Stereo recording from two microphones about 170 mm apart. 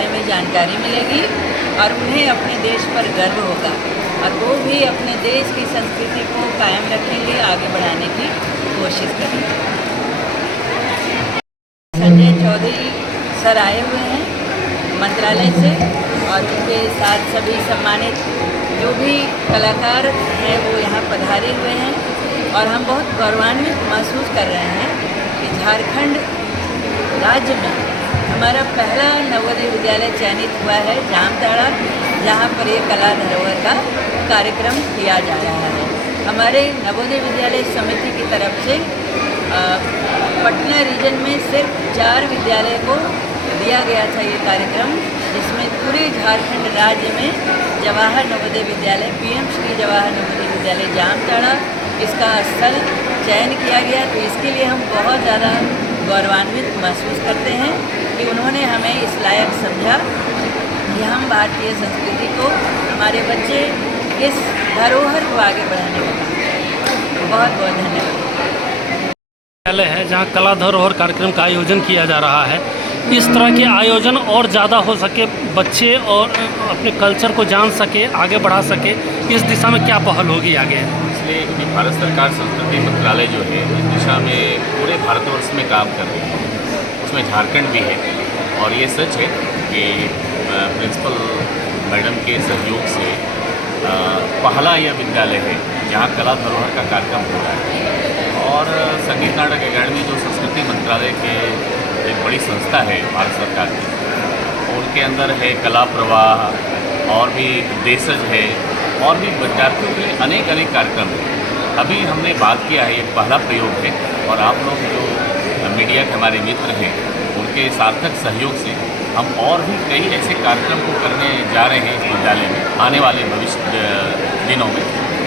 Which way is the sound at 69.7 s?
30° right (ahead or behind).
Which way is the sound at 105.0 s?
5° right (ahead or behind).